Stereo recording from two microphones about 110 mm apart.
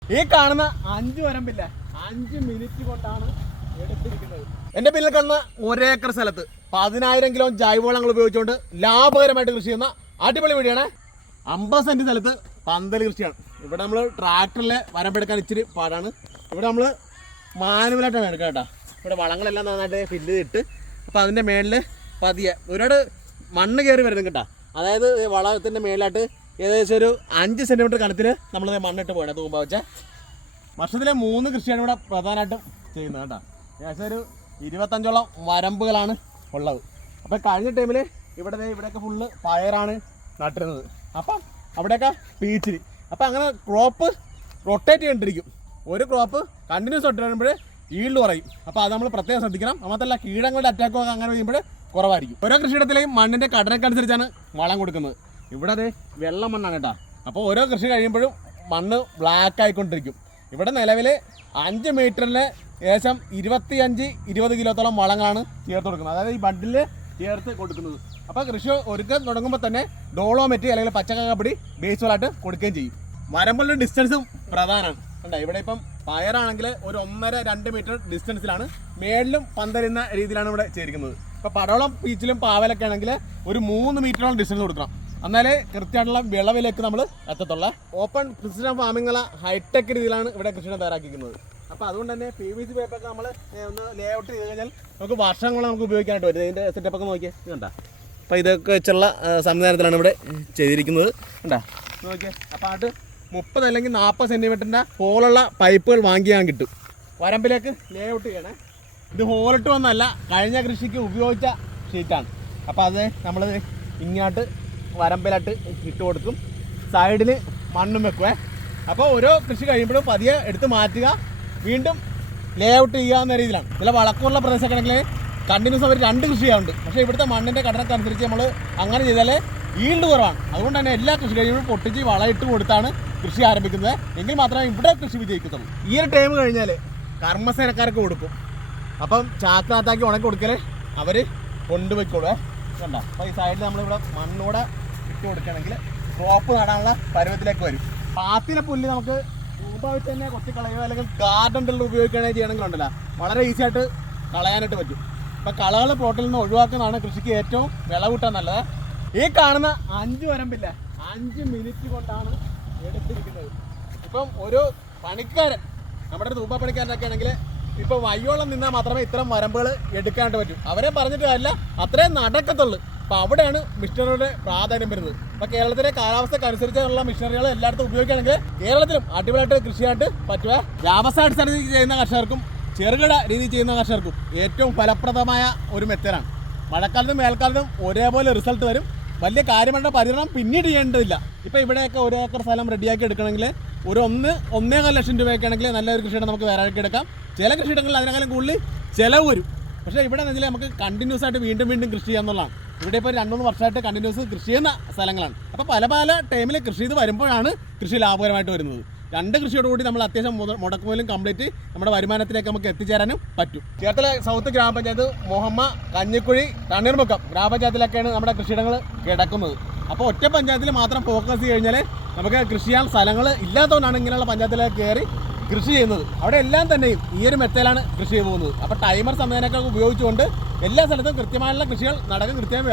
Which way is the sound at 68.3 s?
50° right (ahead or behind).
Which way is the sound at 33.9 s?
35° right (ahead or behind).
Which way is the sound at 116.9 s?
15° left (ahead or behind).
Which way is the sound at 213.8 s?
35° right (ahead or behind).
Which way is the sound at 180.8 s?
65° right (ahead or behind).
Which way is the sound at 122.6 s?
55° right (ahead or behind).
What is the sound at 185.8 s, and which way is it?
Speech, 45° right (ahead or behind).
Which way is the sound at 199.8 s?
70° right (ahead or behind).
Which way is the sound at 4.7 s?
45° right (ahead or behind).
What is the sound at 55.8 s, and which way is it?
Speech, 15° right (ahead or behind).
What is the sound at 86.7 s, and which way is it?
Speech, 55° right (ahead or behind).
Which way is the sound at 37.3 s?
45° right (ahead or behind).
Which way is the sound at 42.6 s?
30° right (ahead or behind).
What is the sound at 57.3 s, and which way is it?
A man's voice, 65° right (ahead or behind).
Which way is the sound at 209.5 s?
75° right (ahead or behind).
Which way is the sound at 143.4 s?
90° right.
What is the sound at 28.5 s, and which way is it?
Speech, 90° right.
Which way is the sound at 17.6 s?
25° right (ahead or behind).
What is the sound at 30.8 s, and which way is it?
Speech, 55° right (ahead or behind).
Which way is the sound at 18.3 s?
65° right (ahead or behind).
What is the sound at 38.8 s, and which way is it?
Speech, 55° right (ahead or behind).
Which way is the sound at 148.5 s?
35° right (ahead or behind).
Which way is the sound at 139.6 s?
50° right (ahead or behind).